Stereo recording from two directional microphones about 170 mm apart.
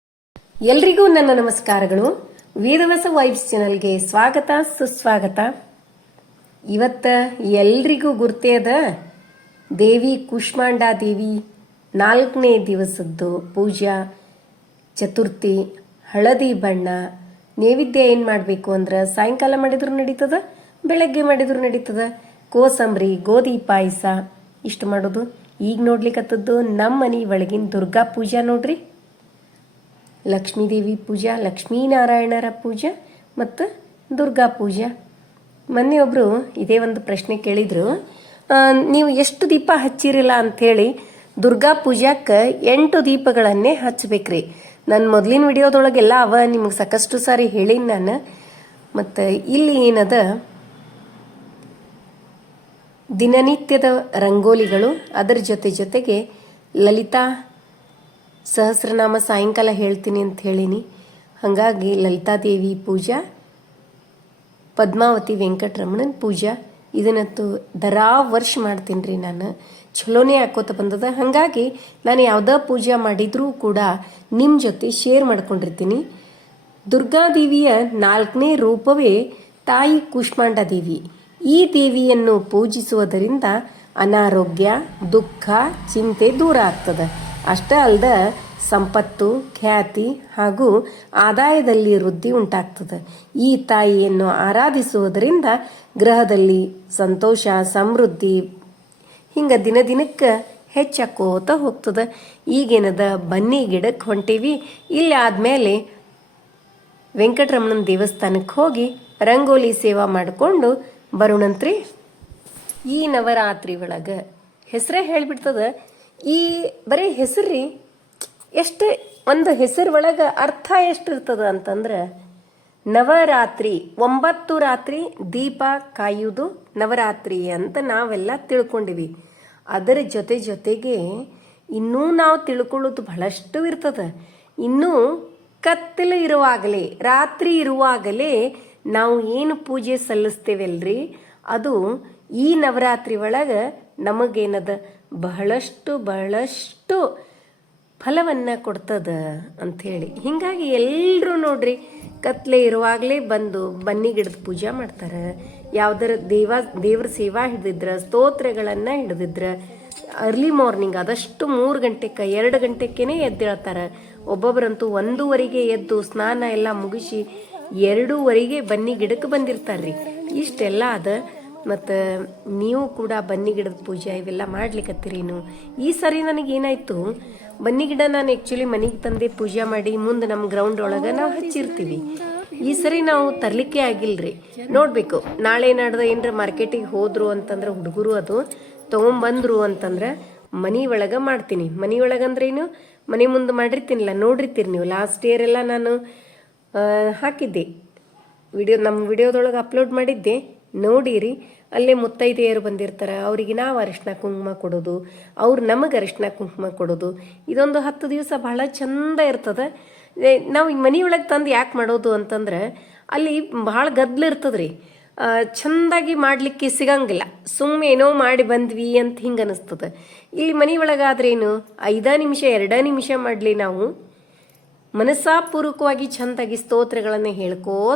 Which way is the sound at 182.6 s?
Centre (ahead or behind).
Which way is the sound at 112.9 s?
15° right (ahead or behind).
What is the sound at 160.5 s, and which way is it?
A woman's voice, 5° right (ahead or behind).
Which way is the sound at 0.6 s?
20° right (ahead or behind).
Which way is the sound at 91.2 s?
20° right (ahead or behind).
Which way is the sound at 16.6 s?
15° right (ahead or behind).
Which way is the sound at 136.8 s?
20° right (ahead or behind).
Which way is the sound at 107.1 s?
10° right (ahead or behind).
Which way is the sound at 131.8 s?
5° right (ahead or behind).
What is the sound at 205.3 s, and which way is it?
A woman's voice, 10° right (ahead or behind).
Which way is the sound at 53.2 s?
20° right (ahead or behind).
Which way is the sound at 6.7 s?
15° right (ahead or behind).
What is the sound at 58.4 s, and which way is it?
A woman's voice, 20° right (ahead or behind).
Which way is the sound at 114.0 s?
15° right (ahead or behind).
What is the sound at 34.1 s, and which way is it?
A woman's voice, 10° right (ahead or behind).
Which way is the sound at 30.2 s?
10° right (ahead or behind).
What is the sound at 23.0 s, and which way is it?
A woman's voice, 10° right (ahead or behind).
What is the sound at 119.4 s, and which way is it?
A woman's voice, 20° right (ahead or behind).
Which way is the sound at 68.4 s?
20° right (ahead or behind).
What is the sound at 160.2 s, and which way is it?
Speech, 15° right (ahead or behind).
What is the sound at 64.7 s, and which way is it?
A woman's voice, 20° right (ahead or behind).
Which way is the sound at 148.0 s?
5° right (ahead or behind).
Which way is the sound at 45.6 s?
15° right (ahead or behind).